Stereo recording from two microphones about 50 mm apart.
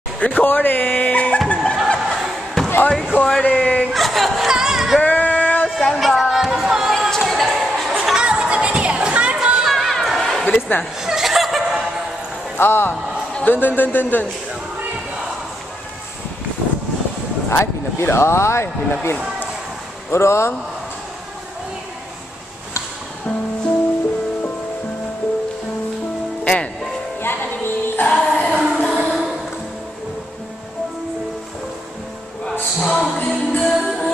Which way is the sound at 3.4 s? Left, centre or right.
Left.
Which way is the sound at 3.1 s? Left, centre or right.
Left.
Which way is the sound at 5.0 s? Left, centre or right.
Left.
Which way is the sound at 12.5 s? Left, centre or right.
Left.